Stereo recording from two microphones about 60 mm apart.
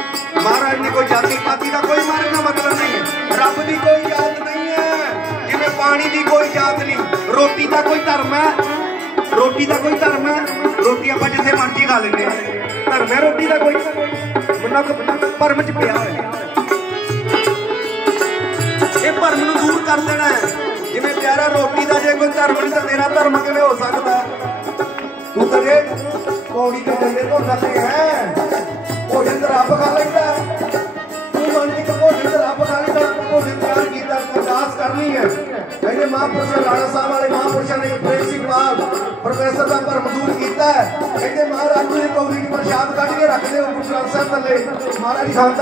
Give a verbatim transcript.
महाराज ने कोई जाति पाति का कोई मारे का मतलब नहीं है। रब की कोई जात नहीं है, जिवें पानी की कोई जात नहीं, रोटी का कोई धर्म है, रोटी का कोई धर्म है, रोटी आप जिथे मर्जी खा लेंगे, धर्म है रोटी का कोई, मनुख भरम च पिया होया। ये भरम नूं दूर कर देना है। जिवें प्यारा रोटी का जे कोई धर्म नहीं तो तेरा धर्म किवें हो सकता है? तू तो जे पौड़ी के डंडे तो खाते हैं, भोजन तो रब खा लेता है, तू मन की भोजन तो रब खा लेता, भोजन तैयार किया अरदास करनी है। कहते महापुरुष राणा साहब वाले महापुरुषों ने प्रेम सिंह बाग प्रोफेसर का भरम दूर किया है। कहते महाराज ने कौड़ी प्रसाद कट के रख दे गुरु ग्रंथ साहब थले, महाराज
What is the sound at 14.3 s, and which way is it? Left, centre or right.
Music, left.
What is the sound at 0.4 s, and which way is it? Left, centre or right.
Music, centre.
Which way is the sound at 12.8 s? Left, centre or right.
Left.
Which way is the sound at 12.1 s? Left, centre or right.
Left.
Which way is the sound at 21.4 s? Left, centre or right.
Left.